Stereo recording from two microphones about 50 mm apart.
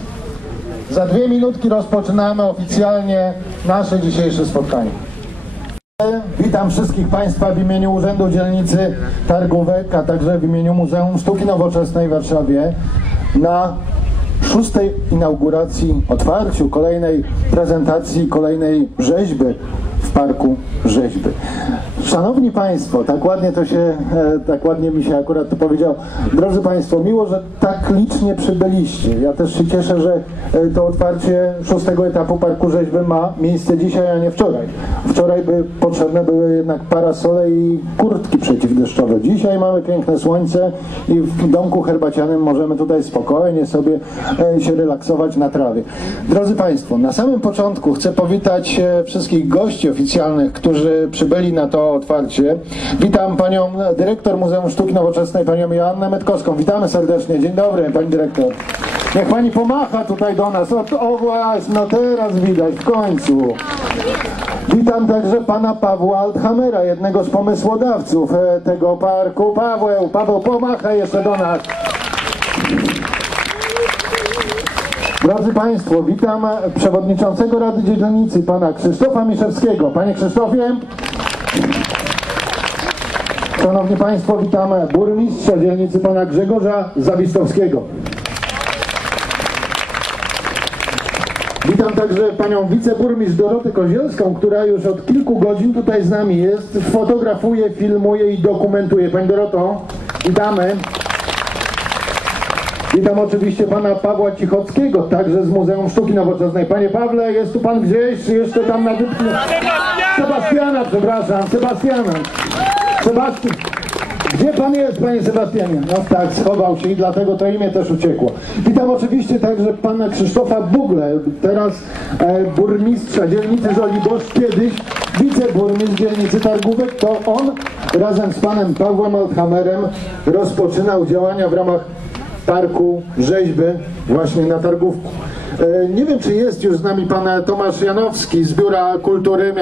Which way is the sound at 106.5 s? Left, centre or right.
Centre.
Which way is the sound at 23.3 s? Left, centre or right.
Left.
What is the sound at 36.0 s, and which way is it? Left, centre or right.
Speech, left.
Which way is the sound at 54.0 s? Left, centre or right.
Left.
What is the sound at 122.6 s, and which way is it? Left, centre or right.
Speech, centre.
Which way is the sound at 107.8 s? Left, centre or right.
Left.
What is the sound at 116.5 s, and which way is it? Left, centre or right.
Speech, right.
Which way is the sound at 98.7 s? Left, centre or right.
Left.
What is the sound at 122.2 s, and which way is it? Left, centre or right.
Speech, centre.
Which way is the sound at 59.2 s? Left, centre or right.
Left.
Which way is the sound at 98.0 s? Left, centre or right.
Centre.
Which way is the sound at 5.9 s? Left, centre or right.
Left.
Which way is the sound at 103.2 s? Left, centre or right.
Right.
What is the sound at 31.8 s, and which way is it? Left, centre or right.
Speech, left.